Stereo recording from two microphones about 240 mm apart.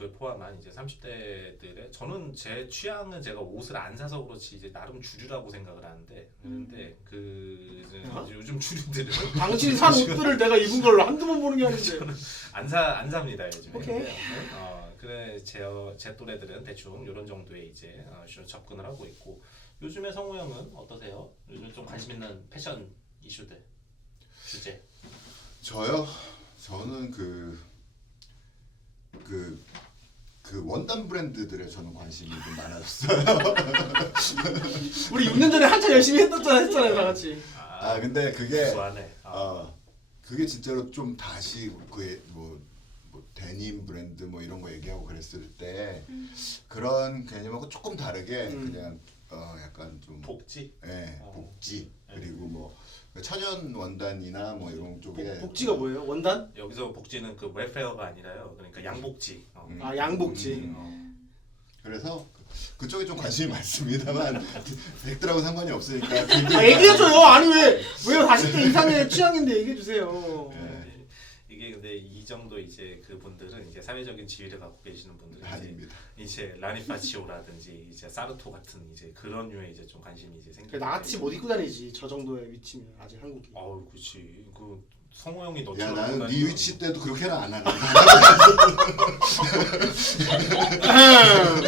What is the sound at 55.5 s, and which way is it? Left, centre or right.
Speech, centre.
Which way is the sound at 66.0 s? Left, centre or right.
Centre.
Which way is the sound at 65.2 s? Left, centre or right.
Centre.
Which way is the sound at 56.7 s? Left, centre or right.
Centre.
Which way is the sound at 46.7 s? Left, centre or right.
Centre.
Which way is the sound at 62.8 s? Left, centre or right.
Centre.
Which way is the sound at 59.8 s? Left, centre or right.
Centre.